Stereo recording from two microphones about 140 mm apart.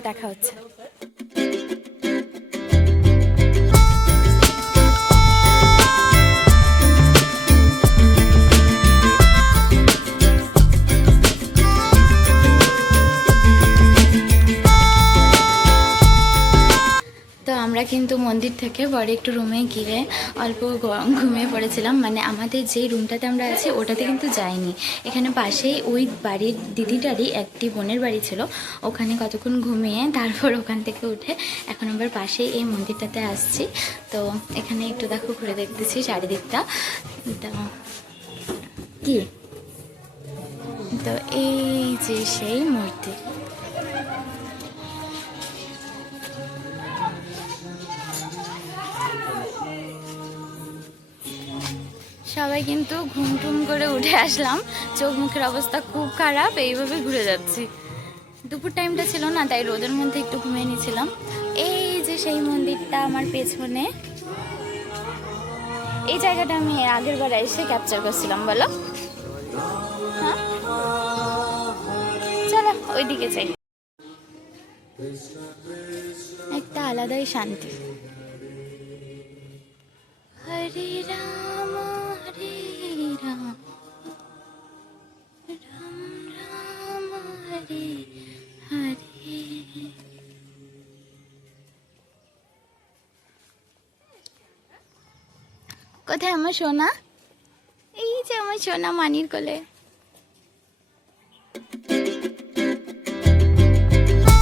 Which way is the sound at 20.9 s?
Centre (ahead or behind).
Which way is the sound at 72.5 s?
10° right (ahead or behind).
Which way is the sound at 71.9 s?
70° left (ahead or behind).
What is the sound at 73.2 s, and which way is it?
Speech, 10° right (ahead or behind).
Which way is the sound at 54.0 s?
5° right (ahead or behind).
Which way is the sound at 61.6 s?
30° right (ahead or behind).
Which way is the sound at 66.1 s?
10° left (ahead or behind).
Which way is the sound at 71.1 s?
5° left (ahead or behind).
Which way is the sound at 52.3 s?
5° right (ahead or behind).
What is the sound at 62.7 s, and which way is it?
Speech, 10° right (ahead or behind).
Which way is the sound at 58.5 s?
5° right (ahead or behind).